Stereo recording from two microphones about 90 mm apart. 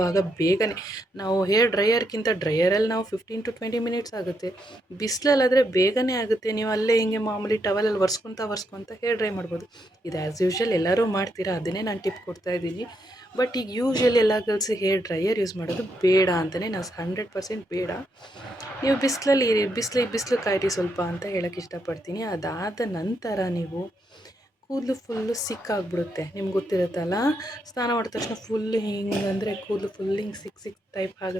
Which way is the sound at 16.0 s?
45° left (ahead or behind).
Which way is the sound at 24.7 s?
40° left (ahead or behind).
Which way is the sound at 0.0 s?
40° left (ahead or behind).